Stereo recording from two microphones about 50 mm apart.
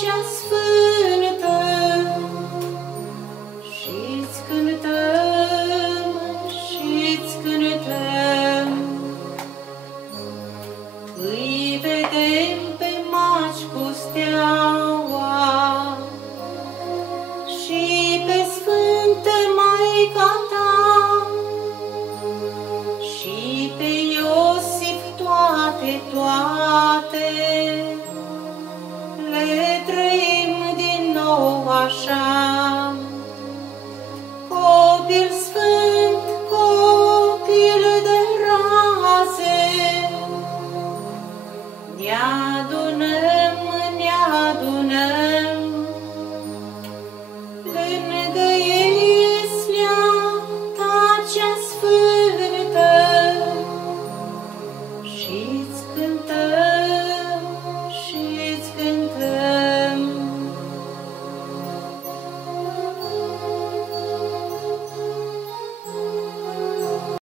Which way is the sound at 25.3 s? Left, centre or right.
Centre.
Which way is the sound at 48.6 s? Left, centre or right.
Centre.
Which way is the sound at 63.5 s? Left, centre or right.
Left.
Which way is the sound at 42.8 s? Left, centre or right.
Centre.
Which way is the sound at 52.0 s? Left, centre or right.
Left.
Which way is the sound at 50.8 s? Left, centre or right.
Centre.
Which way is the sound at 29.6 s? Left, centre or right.
Centre.